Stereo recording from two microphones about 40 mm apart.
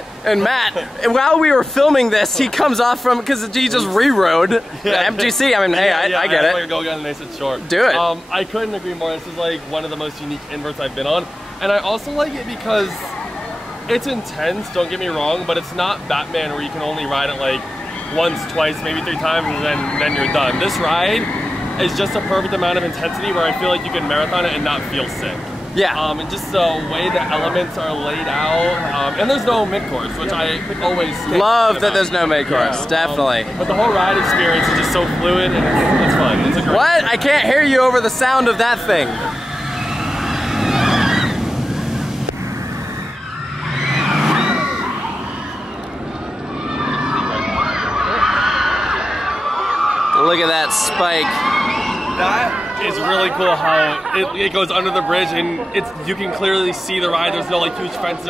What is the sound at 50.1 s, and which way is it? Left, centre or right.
Crowd, centre.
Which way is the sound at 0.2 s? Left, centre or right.
Centre.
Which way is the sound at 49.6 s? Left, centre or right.
Centre.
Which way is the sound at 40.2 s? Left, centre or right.
Centre.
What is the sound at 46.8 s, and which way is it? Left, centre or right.
Crowd, centre.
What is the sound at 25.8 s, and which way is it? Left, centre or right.
Speech, centre.